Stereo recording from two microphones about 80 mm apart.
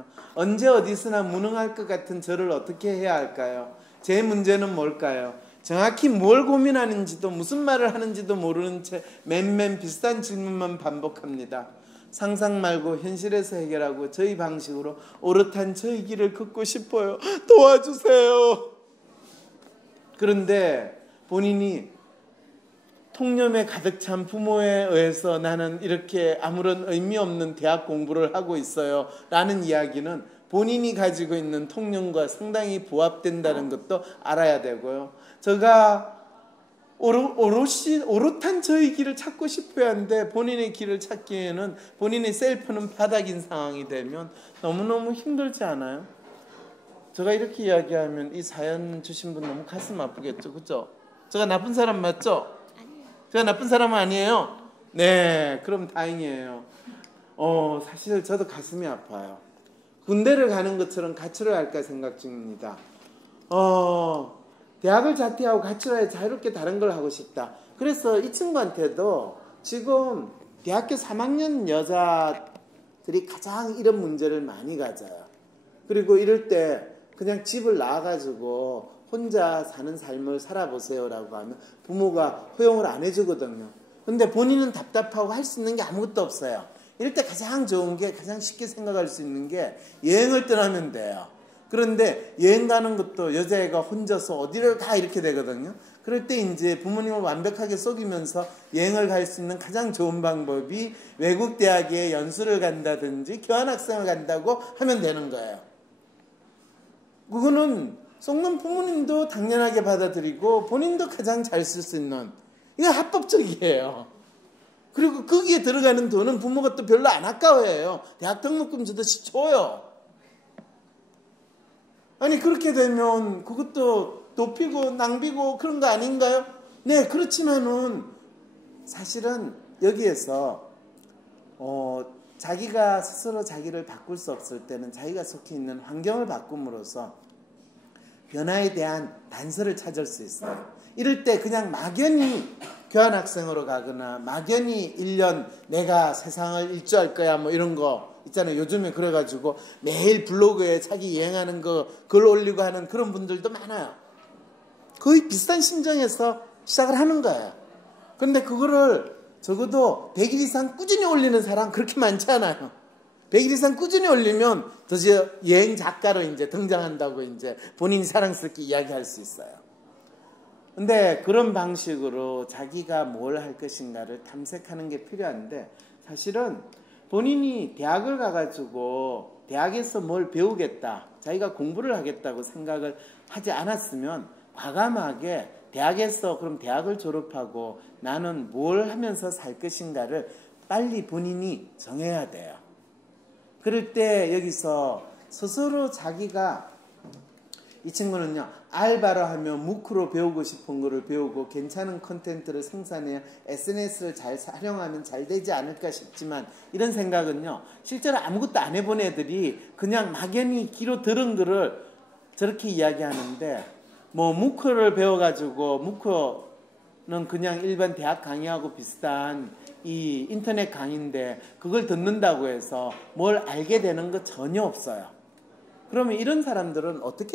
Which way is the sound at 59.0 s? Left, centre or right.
Centre.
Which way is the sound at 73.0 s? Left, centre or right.
Left.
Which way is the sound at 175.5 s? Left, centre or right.
Centre.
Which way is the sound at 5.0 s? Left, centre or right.
Right.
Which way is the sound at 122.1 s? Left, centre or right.
Left.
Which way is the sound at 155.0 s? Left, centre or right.
Left.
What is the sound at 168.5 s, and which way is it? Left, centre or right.
A man's voice, left.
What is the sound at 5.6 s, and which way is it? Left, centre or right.
A man's voice, centre.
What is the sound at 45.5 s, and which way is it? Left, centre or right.
Speech, centre.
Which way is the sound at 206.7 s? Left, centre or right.
Left.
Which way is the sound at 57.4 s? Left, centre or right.
Centre.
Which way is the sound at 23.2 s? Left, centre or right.
Centre.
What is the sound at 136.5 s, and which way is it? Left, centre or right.
Speech, left.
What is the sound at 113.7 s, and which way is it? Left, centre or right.
A man's voice, left.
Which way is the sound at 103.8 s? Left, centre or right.
Left.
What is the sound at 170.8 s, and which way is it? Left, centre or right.
Speech, left.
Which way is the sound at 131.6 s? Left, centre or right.
Left.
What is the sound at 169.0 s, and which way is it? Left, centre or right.
Speech, left.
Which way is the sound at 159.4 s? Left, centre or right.
Left.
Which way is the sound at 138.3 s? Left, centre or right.
Left.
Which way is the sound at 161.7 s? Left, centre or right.
Left.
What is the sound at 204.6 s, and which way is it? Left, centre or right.
Speech, left.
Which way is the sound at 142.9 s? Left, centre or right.
Left.